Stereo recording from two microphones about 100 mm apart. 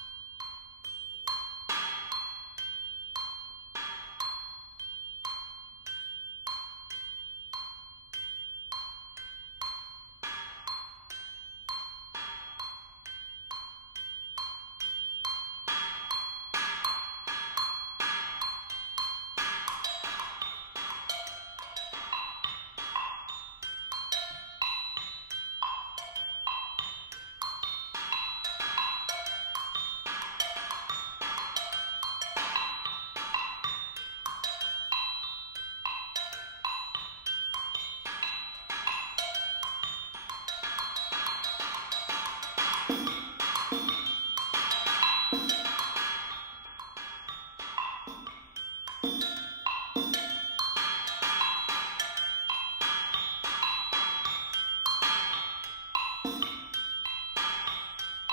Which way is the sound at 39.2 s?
40° right (ahead or behind).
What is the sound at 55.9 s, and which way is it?
Music, 35° right (ahead or behind).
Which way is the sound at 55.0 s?
30° right (ahead or behind).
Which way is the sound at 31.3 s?
40° right (ahead or behind).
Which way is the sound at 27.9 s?
30° right (ahead or behind).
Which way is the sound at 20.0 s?
30° right (ahead or behind).